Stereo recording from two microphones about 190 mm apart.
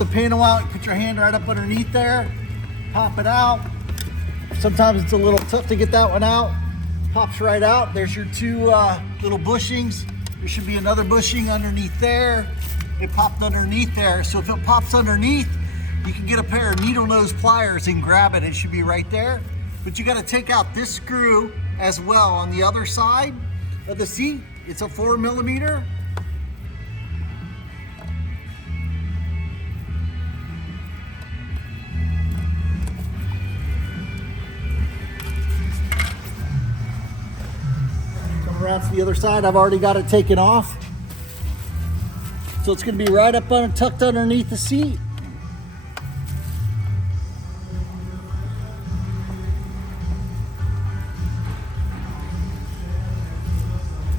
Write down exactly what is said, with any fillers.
The panel out, put your hand right up underneath there, pop it out. Sometimes it's a little tough to get that one out. Pops right out. There's your two uh, little bushings. There should be another bushing underneath there. It popped underneath there. So if it pops underneath, you can get a pair of needle nose pliers and grab it. It should be right there. But you got to take out this screw as well on the other side of the seat. It's a four millimeter. Around to the other side. I've already got it taken off. So it's going to be right up on, tucked underneath the seat.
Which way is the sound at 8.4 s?
65° left (ahead or behind).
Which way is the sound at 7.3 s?
50° left (ahead or behind).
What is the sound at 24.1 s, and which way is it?
Speech, 50° left (ahead or behind).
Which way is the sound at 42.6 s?
30° right (ahead or behind).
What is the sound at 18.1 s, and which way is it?
Speech, 60° left (ahead or behind).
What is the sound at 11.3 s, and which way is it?
Speech, 55° left (ahead or behind).